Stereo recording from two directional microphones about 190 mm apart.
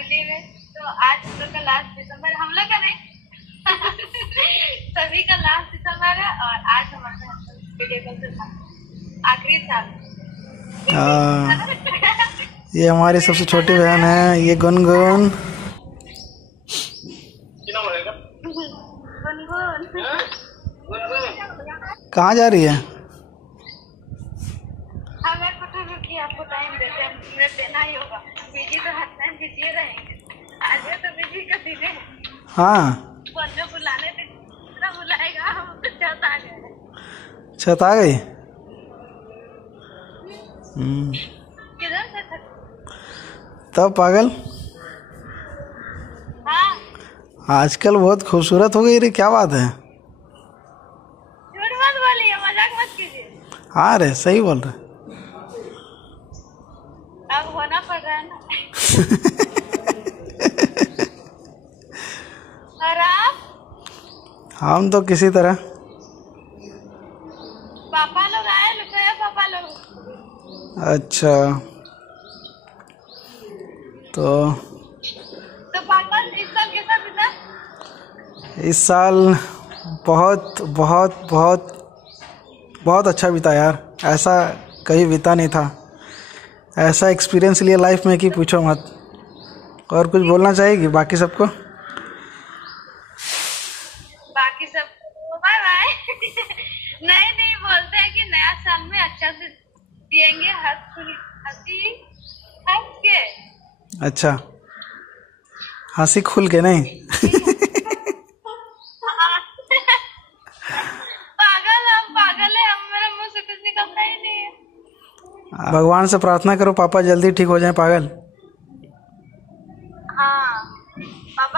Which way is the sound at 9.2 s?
15° right (ahead or behind).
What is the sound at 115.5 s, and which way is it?
Speech, 5° right (ahead or behind).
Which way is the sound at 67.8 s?
15° right (ahead or behind).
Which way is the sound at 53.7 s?
Centre (ahead or behind).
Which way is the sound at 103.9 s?
5° right (ahead or behind).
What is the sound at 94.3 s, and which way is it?
Music, 10° right (ahead or behind).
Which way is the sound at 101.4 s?
15° right (ahead or behind).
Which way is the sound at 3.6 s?
15° right (ahead or behind).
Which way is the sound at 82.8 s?
5° right (ahead or behind).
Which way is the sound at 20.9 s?
10° right (ahead or behind).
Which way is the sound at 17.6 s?
10° right (ahead or behind).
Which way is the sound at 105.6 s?
5° right (ahead or behind).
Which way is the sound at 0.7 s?
15° right (ahead or behind).